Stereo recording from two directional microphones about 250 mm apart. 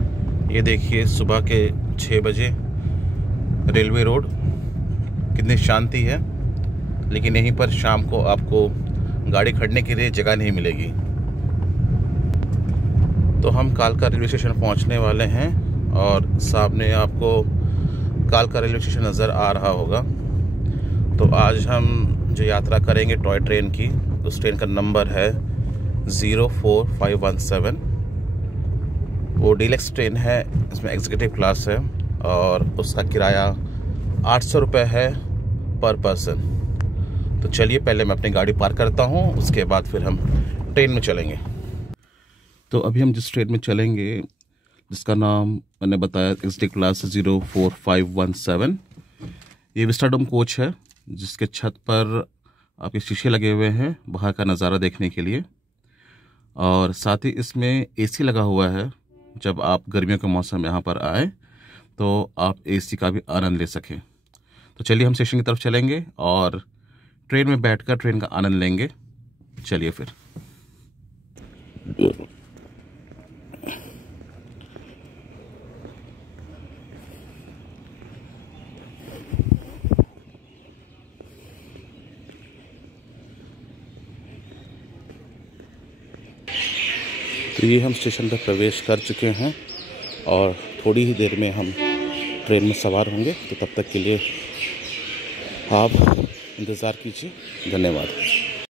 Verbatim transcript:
ये देखिए सुबह के छः बजे रेलवे रोड, कितनी शांति है। लेकिन यहीं पर शाम को आपको गाड़ी खड़ने के लिए जगह नहीं मिलेगी। तो हम कालका रेलवे स्टेशन पहुंचने वाले हैं और सामने आपको कालका रेलवे स्टेशन नज़र आ रहा होगा। तो आज हम जो यात्रा करेंगे टॉय ट्रेन की, उस ट्रेन का नंबर है zero four five one seven. वो डीलक्स ट्रेन है, इसमें एग्जीक्यूटिव क्लास है और उसका किराया आठ सौ रुपये है पर पर्सन। तो चलिए पहले मैं अपनी गाड़ी पार्क करता हूँ, उसके बाद फिर हम ट्रेन में चलेंगे। तो अभी हम जिस ट्रेन में चलेंगे, जिसका नाम मैंने बताया executive class zero four five one seven, ये विस्टाडोम कोच है, जिसके छत पर आपके शीशे लगे हुए हैं बाहर का नज़ारा देखने के लिए। और साथ ही इसमें एसी लगा हुआ है। जब आप गर्मियों के मौसम में यहाँ पर आए तो आप एसी का भी आनंद ले सकें। तो चलिए हम स्टेशन की तरफ चलेंगे और ट्रेन में बैठकर ट्रेन का आनंद लेंगे। चलिए फिर। तो ये हम स्टेशन पर प्रवेश कर चुके हैं और थोड़ी ही देर में हम ट्रेन में सवार होंगे। तो तब तक के लिए आप इंतज़ार कीजिए। धन्यवाद।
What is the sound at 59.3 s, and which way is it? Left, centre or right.
Speech, centre.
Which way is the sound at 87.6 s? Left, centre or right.
Left.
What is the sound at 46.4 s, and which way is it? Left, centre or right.
Speech, centre.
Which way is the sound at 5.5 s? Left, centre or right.
Centre.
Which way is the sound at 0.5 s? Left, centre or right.
Centre.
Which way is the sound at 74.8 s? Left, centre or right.
Right.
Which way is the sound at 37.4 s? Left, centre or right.
Centre.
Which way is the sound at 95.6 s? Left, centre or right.
Left.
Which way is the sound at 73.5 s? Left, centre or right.
Left.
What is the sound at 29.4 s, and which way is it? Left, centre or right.
Speech, centre.